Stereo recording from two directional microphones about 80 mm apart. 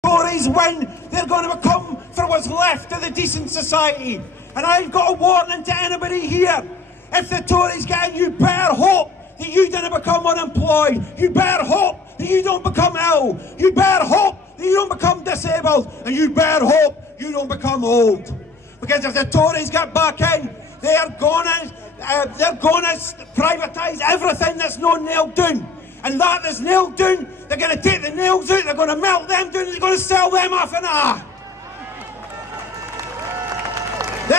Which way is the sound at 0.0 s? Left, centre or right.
Left.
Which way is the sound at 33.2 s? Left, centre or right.
Right.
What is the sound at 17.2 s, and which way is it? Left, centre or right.
A man's voice, left.